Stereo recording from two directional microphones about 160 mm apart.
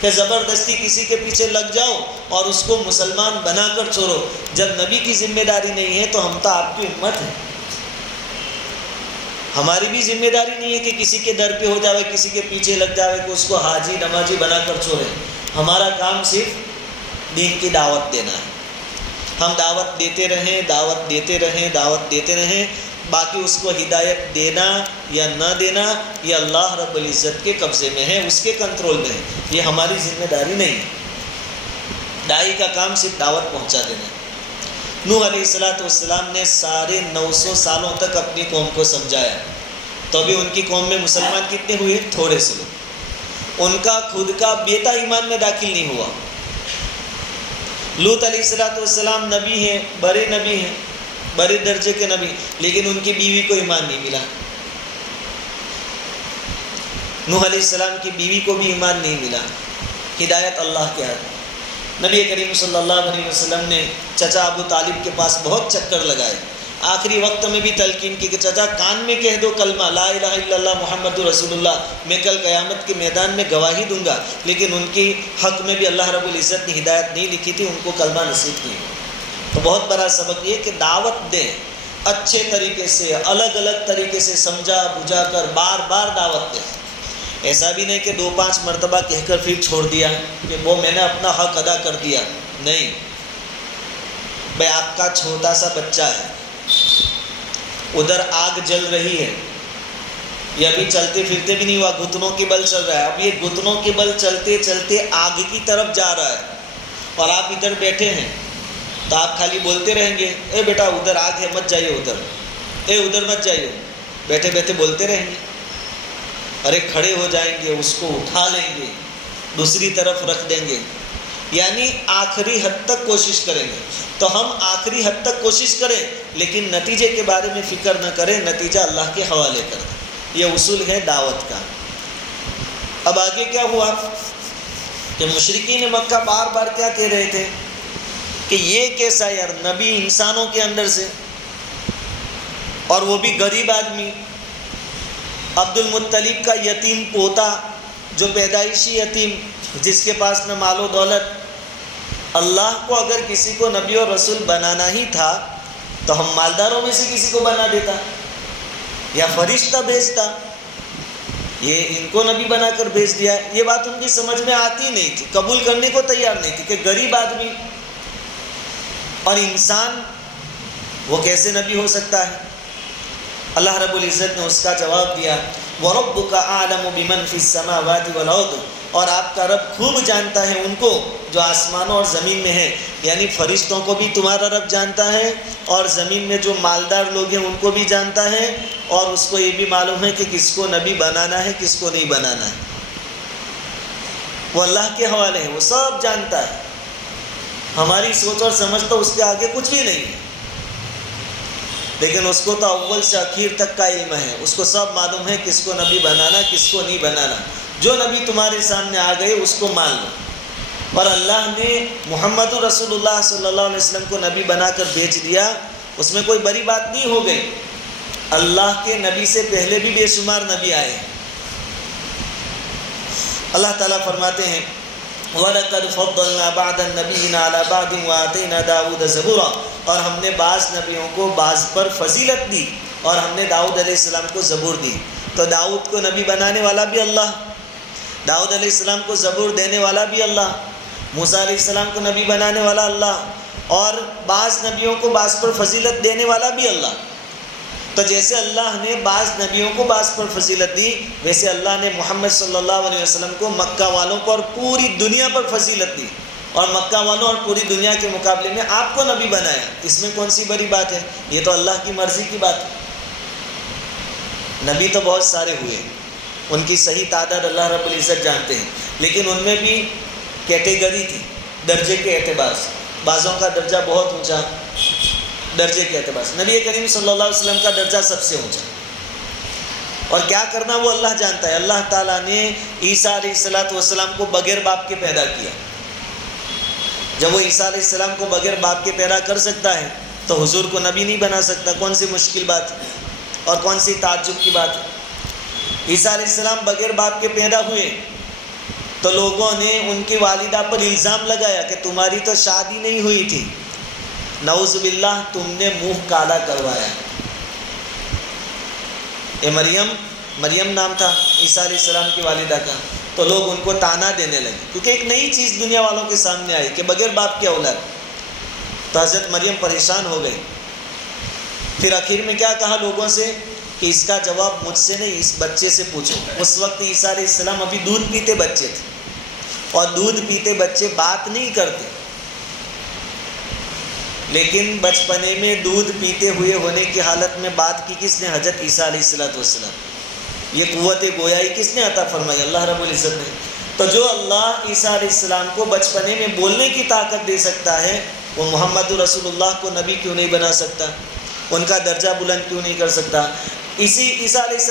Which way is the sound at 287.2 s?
15° left (ahead or behind).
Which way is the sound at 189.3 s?
10° left (ahead or behind).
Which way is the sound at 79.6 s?
25° left (ahead or behind).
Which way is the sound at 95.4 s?
25° left (ahead or behind).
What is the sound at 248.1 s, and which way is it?
A man's voice, 20° left (ahead or behind).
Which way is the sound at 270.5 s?
25° left (ahead or behind).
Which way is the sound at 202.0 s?
15° left (ahead or behind).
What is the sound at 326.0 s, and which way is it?
A man's voice, 15° left (ahead or behind).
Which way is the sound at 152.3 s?
10° left (ahead or behind).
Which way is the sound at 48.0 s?
30° left (ahead or behind).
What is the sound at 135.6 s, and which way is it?
A man's voice, 20° left (ahead or behind).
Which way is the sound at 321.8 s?
15° left (ahead or behind).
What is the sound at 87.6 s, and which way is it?
A man's voice, 25° left (ahead or behind).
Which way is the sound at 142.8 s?
5° left (ahead or behind).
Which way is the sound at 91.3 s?
20° left (ahead or behind).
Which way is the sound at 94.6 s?
35° left (ahead or behind).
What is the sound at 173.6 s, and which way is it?
A man's voice, 10° left (ahead or behind).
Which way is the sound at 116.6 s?
35° left (ahead or behind).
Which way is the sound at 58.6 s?
20° left (ahead or behind).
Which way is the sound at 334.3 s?
10° left (ahead or behind).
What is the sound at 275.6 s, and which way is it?
A man's voice, 25° left (ahead or behind).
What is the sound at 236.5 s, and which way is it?
A man's voice, 15° left (ahead or behind).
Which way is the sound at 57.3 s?
25° left (ahead or behind).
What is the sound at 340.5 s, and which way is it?
Speech, 15° left (ahead or behind).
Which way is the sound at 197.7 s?
10° left (ahead or behind).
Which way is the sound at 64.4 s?
25° left (ahead or behind).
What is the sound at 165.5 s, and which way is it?
A man's voice, 15° left (ahead or behind).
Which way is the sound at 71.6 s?
30° left (ahead or behind).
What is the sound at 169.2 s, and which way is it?
A man's voice, 10° left (ahead or behind).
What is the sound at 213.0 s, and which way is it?
A man's voice, 15° left (ahead or behind).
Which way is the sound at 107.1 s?
35° left (ahead or behind).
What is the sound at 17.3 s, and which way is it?
Speech, 20° left (ahead or behind).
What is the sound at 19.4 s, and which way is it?
Speech, 30° left (ahead or behind).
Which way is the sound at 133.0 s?
20° left (ahead or behind).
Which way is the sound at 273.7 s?
25° left (ahead or behind).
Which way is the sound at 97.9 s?
25° left (ahead or behind).